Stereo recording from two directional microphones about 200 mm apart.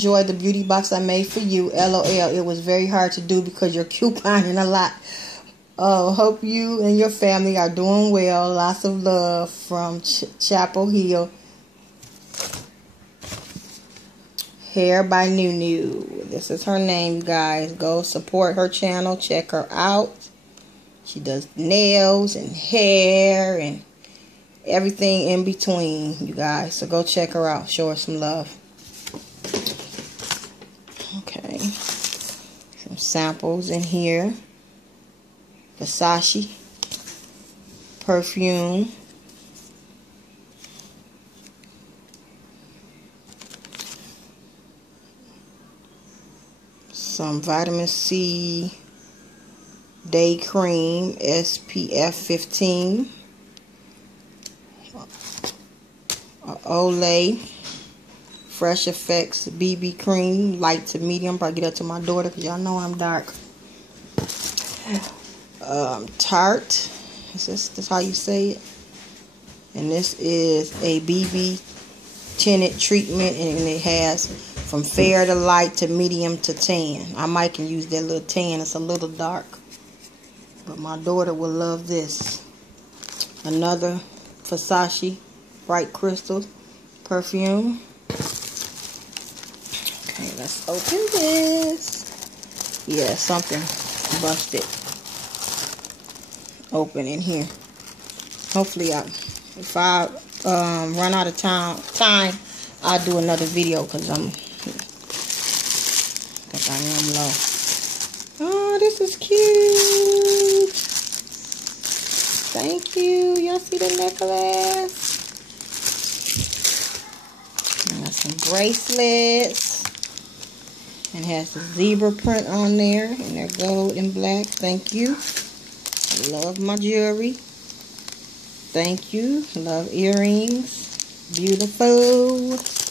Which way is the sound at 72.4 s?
5° right (ahead or behind).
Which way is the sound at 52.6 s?
Centre (ahead or behind).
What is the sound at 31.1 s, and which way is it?
Whispering, 10° right (ahead or behind).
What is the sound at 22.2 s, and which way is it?
Speech, 15° right (ahead or behind).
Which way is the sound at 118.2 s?
10° right (ahead or behind).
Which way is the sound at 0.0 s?
20° right (ahead or behind).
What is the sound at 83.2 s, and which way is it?
Speech, 5° right (ahead or behind).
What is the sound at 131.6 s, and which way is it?
Speech, 15° right (ahead or behind).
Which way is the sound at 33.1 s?
10° right (ahead or behind).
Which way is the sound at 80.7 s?
15° right (ahead or behind).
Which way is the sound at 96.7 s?
10° right (ahead or behind).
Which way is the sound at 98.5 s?
15° right (ahead or behind).